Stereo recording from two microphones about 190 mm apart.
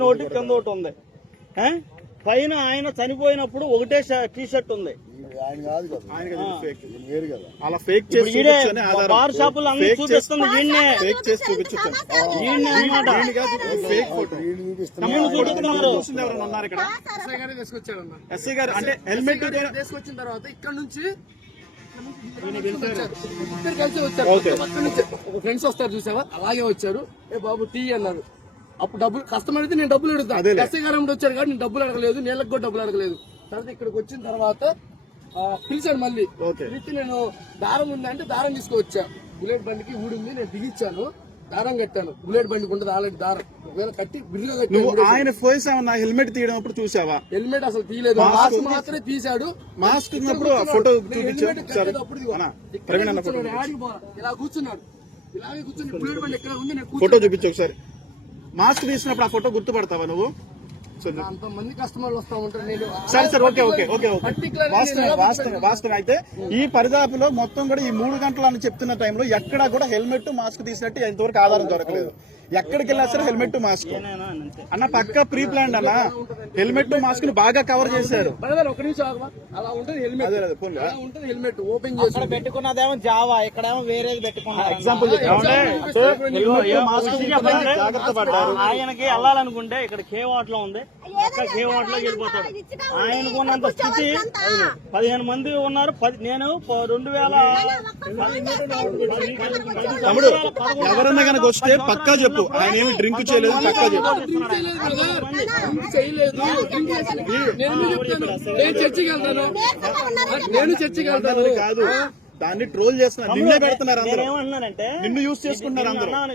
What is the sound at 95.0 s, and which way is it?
A man's voice, 40° right (ahead or behind).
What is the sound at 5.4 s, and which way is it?
Speech, 30° right (ahead or behind).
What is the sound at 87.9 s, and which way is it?
A man's voice, 20° right (ahead or behind).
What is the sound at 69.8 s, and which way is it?
Speech, 60° right (ahead or behind).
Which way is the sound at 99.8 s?
45° right (ahead or behind).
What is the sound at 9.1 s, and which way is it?
Speech, 25° right (ahead or behind).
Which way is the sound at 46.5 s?
50° right (ahead or behind).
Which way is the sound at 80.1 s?
60° right (ahead or behind).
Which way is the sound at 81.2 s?
25° right (ahead or behind).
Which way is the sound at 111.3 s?
50° right (ahead or behind).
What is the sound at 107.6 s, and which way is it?
A man's voice, 30° right (ahead or behind).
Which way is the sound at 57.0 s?
45° right (ahead or behind).